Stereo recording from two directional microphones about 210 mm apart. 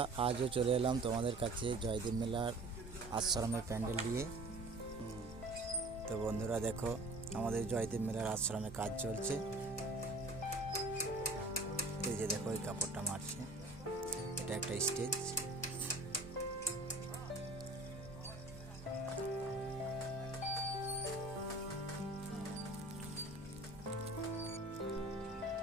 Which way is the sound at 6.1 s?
10° right (ahead or behind).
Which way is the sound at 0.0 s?
25° right (ahead or behind).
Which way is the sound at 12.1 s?
10° right (ahead or behind).